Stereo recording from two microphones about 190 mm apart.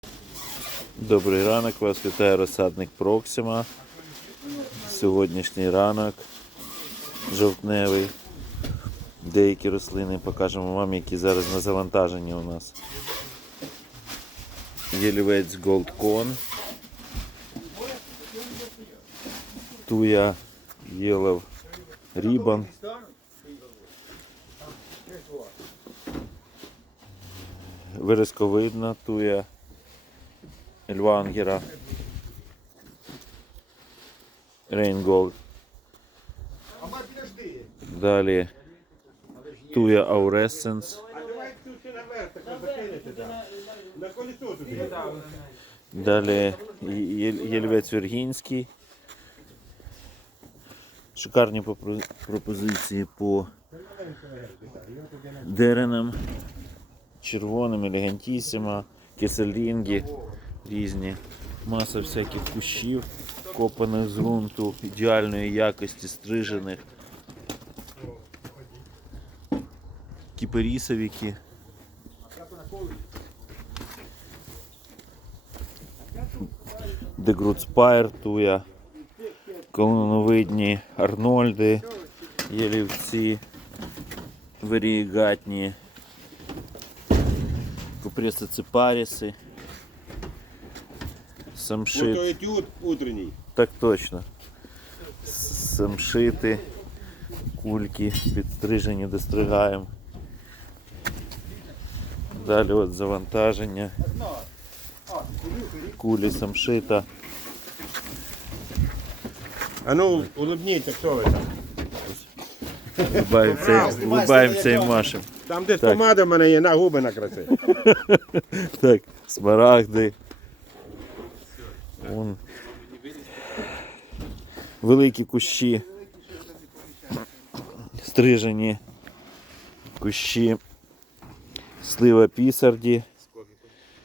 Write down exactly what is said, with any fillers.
Добрий ранок, вас вітає розсадник Проксима. Сьогоднішній ранок жовтневий. Деякі рослини покажемо вам, які зараз на завантаженні у нас. Ялівець Gold Con, туя Yellow Ribbon, вересковидна туя Ельвангера, Рейнголд. Далі туя Ауресценс, далі ялівець Віргінський. Шикарні пропозиції по деренам, червоним, елегантісіма, кесельрінги різні, маса всяких кущів, копаних з ґрунту, ідеальної якості, стрижених, кіпарісовики, Дегрудспайр, туя, колоновидні Арнольди, ялівці, варієгатні, купресоципаріси, самшит. Фотоетюд утренній. Так точно. Самшити, кульки підстрижені, достригаємо. Далі от завантаження, кулі самшита. А ну, улыбніться, хто ви там? Улыбаємося і машемо. Там десь помада в мене є, на губи накраси. Так, смарагди. Вон. Великі кущі. Стрижені кущі. Слива пісарді.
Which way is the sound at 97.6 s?
10° left (ahead or behind).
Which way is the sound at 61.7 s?
30° right (ahead or behind).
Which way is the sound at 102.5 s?
20° left (ahead or behind).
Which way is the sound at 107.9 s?
70° right (ahead or behind).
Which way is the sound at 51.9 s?
70° right (ahead or behind).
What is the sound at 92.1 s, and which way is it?
Speech, 35° left (ahead or behind).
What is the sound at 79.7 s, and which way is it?
Speech, 40° left (ahead or behind).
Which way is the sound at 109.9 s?
20° right (ahead or behind).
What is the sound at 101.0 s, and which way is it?
Vehicle, 60° right (ahead or behind).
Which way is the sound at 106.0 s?
20° left (ahead or behind).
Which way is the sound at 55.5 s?
15° left (ahead or behind).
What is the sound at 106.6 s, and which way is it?
Speech, 30° left (ahead or behind).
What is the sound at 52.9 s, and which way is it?
Speech, 15° left (ahead or behind).